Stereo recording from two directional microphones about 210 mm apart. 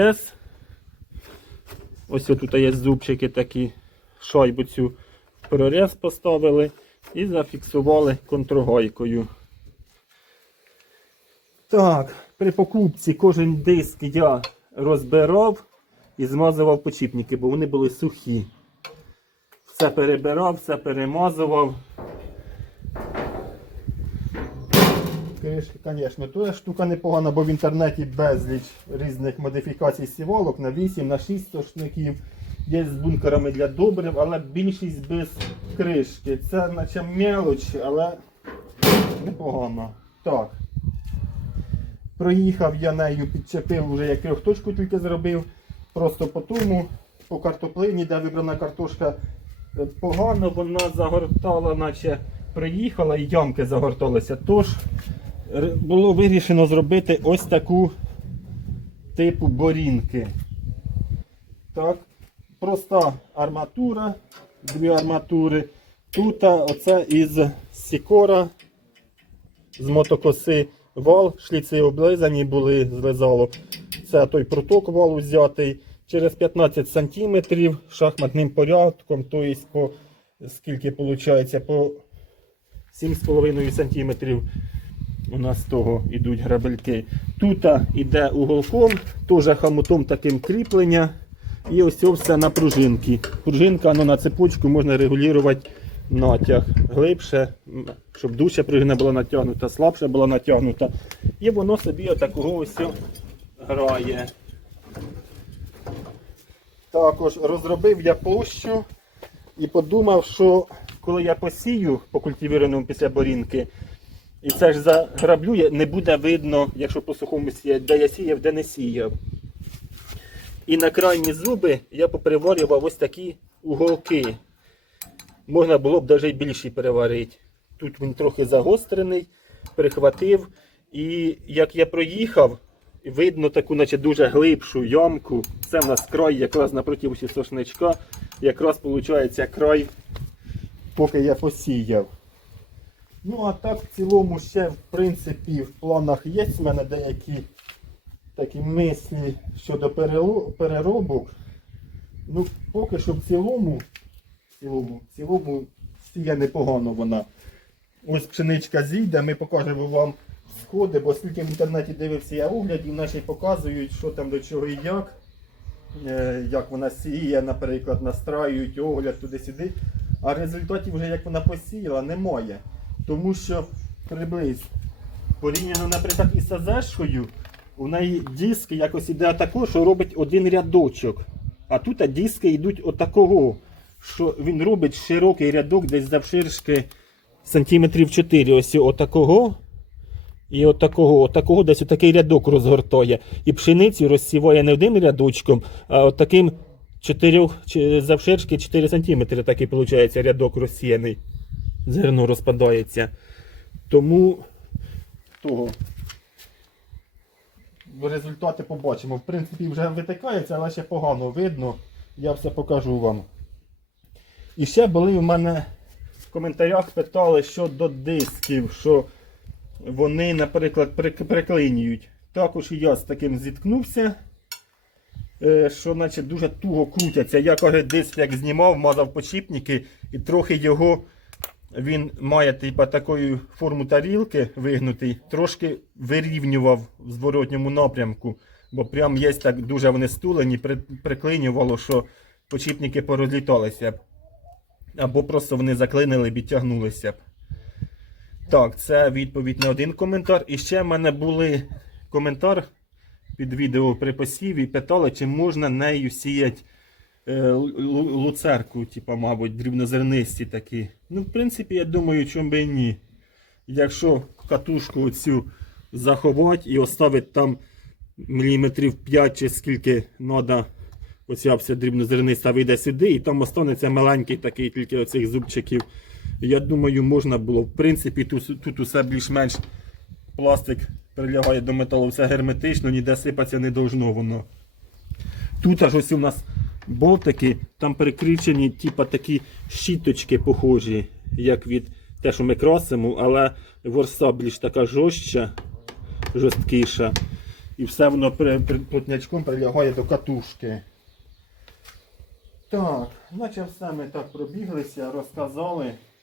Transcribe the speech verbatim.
Ось тут є зубчики такі, шайбу цю в проріз поставили і зафіксували контргайкою. Так, при покупці кожен диск я розбирав і змазував подшипники, бо вони були сухі. Все перебирав, все перемазував. Кришки, звісно, то штука непогана, бо в інтернеті безліч різних модифікацій сівалок на вісім, на шість сошників. Є з бункерами для добрив, але більшість без кришки. Це наче мелоч, але непогано. Так. Проїхав я нею, підчепив, вже як трьохточку тільки зробив. Просто по тому, по картоплині, де вибрана картошка, погано вона загортала, наче приїхала і ямки загорталися. Тож було вирішено зробити ось таку типу борінки. Так. Проста арматура, дві арматури. Тут оце із Сікора, з мотокоси вал, шліци облизані були, злизало. Це той проток валу взятий. Через п'ятнадцять сантиметрів шахматним порядком, тобто по скільки виходить, по сім з половиною сантиметрів у нас з того йдуть грабельки. Тут йде уголком, теж хомутом таким кріплення. І ось все на пружинки. Пружинка, ну, на цепочку можна регулювати натяг глибше, щоб дужче пружина була натягнута, слабше була натягнута. І воно собі отакого ось грає. Також розробив я площу і подумав, що коли я посію по культивірованому після борінки, і це ж заграблю, не буде видно, якщо по сухому сіяти, де я сіяв, де не сіяв. І на крайні зуби я поприварював ось такі уголки. Можна було б навіть більші переварити. Тут він трохи загострений, прихватив. І як я проїхав, видно таку наче дуже глибшу ямку. Це в нас край якраз напроти сошничка. Якраз виходить край, поки я посіяв. Ну а так в цілому ще в принципі в планах є в мене деякі такі мислі щодо переробок. Ну, поки що в цілому В цілому, в цілому сіє непогано вона. Ось пшеничка зійде, ми покажемо вам сходи, бо скільки в інтернеті дивився я оглядів, наші показують, що там до чого і як. Як вона сіє, наприклад, настраюють огляд туди-сюди. А результатів вже як вона посіяла немає. Тому що приблизно порівняно, наприклад, із СЗшкою, у неї диски якось іде отако, що робить один рядочок. А тут диски йдуть отакого, що він робить широкий рядок десь завширшки сантиметрів чотири. Ось отакого і отакого. Отакого десь отакий рядок розгортає. І пшеницю розсіває не одним рядочком, а отаким завширшки чотири сантиметри. Такий, виходить, рядок розсіяний. Зерно розпадається. Тому того. Результати побачимо. В принципі, вже витикається, але ще погано видно. Я все покажу вам. І ще були в мене в коментарях питали щодо дисків, що вони, наприклад, приклинюють. Також і я з таким зіткнувся, що наче дуже туго крутяться. Я, каже, диск як знімав, мазав подшипники і трохи його, він має типу таку форму тарілки вигнутий, трошки вирівнював в зворотньому напрямку. Бо прям є так дуже вони стулені, приклинювало, що подшипники порозліталися б. Або просто вони заклинили, відтягнулися б. Так, це відповідь на один коментар. І ще в мене були коментар під відео при посіві. Питали, чи можна нею сіяти е, луцерку, типу, мабуть, дрібнозернисті такі. Ну, в принципі, я думаю, чому би і ні. Якщо катушку оцю заховати і оставити там міліметрів п'ять чи скільки треба, оця вся дрібнозерниста вийде сюди, і там останеться маленький такий, тільки оцих зубчиків. Я думаю, можна було. В принципі, тут, тут усе більш-менш пластик прилягає до металу, все герметично, ніде сипатися не должно воно. Тут аж ось у нас болтики, там прикручені типу, такі щіточки похожі, як від те, що ми красимо, але ворса більш така жорстча, жорсткіша. І все воно плотнячком прилягає до катушки. Так, наче все ми так пробіглися, розказали.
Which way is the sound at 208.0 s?
25° left (ahead or behind).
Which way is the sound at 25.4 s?
20° right (ahead or behind).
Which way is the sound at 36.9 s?
5° right (ahead or behind).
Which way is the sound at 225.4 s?
45° left (ahead or behind).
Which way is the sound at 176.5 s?
20° left (ahead or behind).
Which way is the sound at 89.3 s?
15° right (ahead or behind).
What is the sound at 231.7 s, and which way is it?
Speech, 55° left (ahead or behind).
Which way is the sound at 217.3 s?
25° left (ahead or behind).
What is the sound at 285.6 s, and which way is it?
A man's voice, 50° left (ahead or behind).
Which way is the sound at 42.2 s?
15° right (ahead or behind).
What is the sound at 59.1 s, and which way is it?
Speech, 30° right (ahead or behind).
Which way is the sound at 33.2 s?
5° right (ahead or behind).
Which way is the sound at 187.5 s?
35° left (ahead or behind).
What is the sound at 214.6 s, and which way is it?
Speech, 30° left (ahead or behind).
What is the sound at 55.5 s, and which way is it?
A man's voice, 25° right (ahead or behind).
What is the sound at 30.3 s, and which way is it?
Speech, 15° right (ahead or behind).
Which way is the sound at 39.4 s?
10° right (ahead or behind).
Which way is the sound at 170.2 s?
15° left (ahead or behind).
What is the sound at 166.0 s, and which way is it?
Speech, 15° left (ahead or behind).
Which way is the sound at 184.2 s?
40° left (ahead or behind).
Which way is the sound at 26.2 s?
20° right (ahead or behind).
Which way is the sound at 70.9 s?
25° right (ahead or behind).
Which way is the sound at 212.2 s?
30° left (ahead or behind).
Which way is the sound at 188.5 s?
30° left (ahead or behind).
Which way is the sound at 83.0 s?
5° right (ahead or behind).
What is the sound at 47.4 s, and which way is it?
Speech, 15° right (ahead or behind).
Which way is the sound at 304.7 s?
5° left (ahead or behind).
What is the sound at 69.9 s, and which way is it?
Speech, 25° right (ahead or behind).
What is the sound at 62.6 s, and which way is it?
A man's voice, 20° right (ahead or behind).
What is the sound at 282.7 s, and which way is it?
Speech, 60° left (ahead or behind).